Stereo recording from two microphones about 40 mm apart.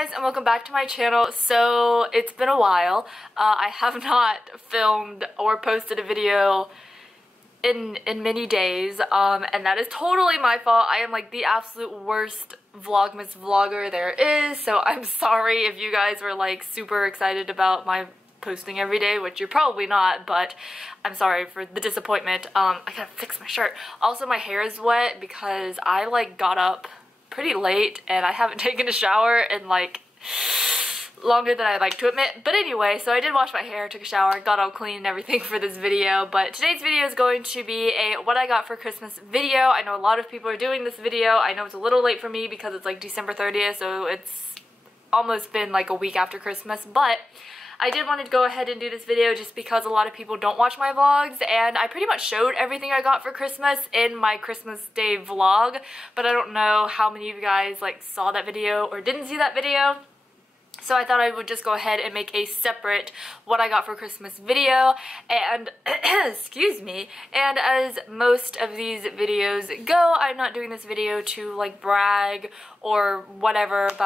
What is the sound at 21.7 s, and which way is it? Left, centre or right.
Speech, centre.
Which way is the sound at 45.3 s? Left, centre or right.
Centre.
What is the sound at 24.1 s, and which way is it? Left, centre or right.
Speech, centre.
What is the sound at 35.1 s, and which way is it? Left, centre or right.
Speech, centre.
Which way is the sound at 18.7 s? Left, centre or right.
Centre.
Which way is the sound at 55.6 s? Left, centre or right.
Centre.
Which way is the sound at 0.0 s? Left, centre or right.
Centre.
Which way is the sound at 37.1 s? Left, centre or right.
Centre.